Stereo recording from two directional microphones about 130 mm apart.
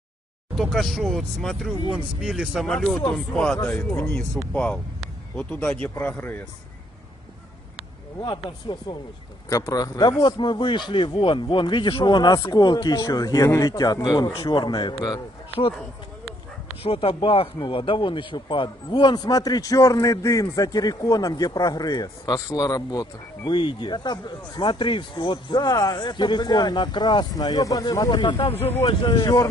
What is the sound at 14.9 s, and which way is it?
Speech, 30° left (ahead or behind).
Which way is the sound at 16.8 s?
45° left (ahead or behind).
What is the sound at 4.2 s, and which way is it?
Speech, centre (ahead or behind).